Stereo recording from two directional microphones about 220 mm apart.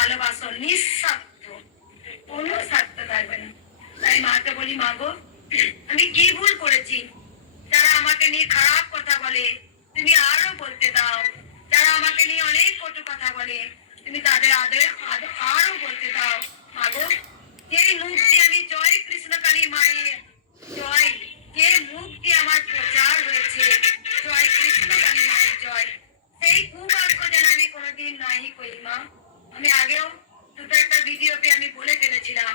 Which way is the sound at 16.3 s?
30° left (ahead or behind).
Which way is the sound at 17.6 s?
30° left (ahead or behind).